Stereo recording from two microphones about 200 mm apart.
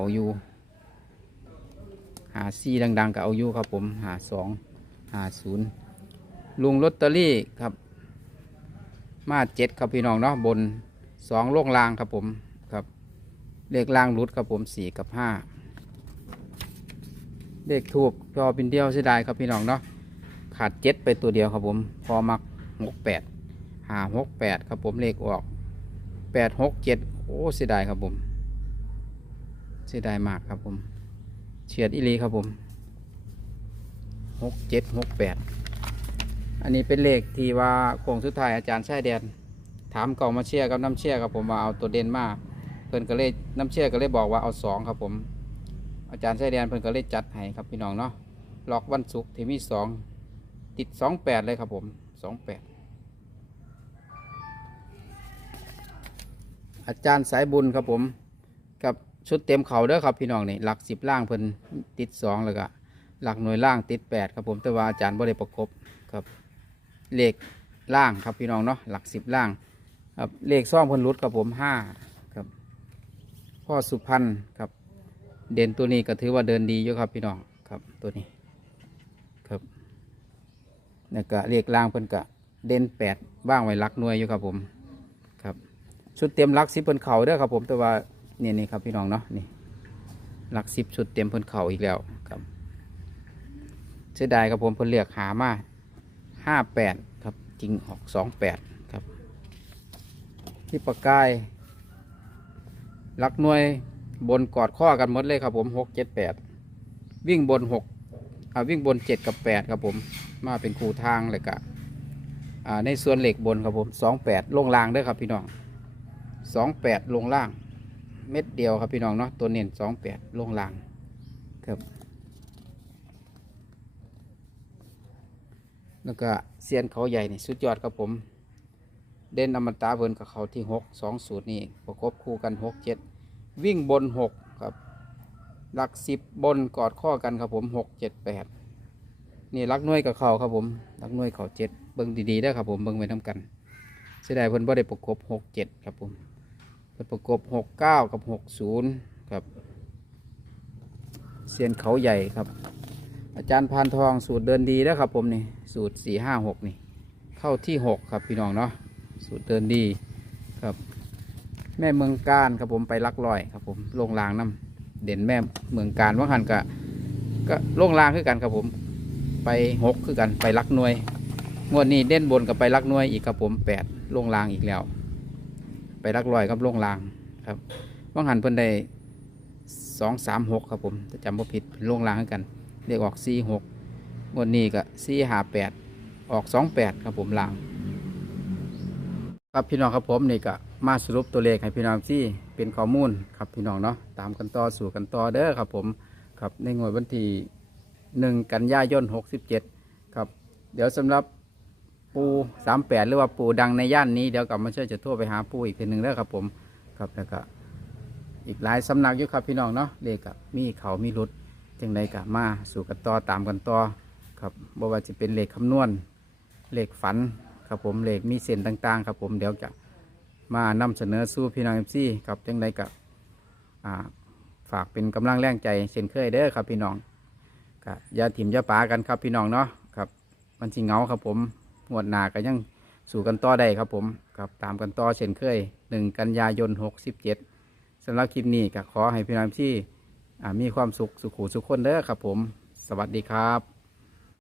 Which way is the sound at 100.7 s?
15° right (ahead or behind).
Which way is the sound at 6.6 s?
Centre (ahead or behind).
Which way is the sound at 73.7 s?
15° right (ahead or behind).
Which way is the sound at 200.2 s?
15° right (ahead or behind).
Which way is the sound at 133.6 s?
Centre (ahead or behind).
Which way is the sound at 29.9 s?
Centre (ahead or behind).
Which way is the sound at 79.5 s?
5° right (ahead or behind).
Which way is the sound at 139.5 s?
Centre (ahead or behind).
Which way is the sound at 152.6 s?
30° right (ahead or behind).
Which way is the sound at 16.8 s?
55° right (ahead or behind).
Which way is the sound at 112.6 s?
Centre (ahead or behind).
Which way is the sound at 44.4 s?
Centre (ahead or behind).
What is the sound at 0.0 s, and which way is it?
Speech, centre (ahead or behind).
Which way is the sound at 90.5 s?
10° right (ahead or behind).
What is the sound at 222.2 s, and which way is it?
Speech, 10° right (ahead or behind).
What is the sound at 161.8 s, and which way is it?
Speech, 20° right (ahead or behind).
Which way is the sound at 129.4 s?
Centre (ahead or behind).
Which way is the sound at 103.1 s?
5° right (ahead or behind).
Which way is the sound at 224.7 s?
10° right (ahead or behind).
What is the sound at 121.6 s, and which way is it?
Speech, 15° right (ahead or behind).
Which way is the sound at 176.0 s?
Centre (ahead or behind).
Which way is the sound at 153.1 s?
20° right (ahead or behind).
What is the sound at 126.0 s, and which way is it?
Speech, 20° right (ahead or behind).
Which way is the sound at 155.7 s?
10° right (ahead or behind).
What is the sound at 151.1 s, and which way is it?
Speech, 10° right (ahead or behind).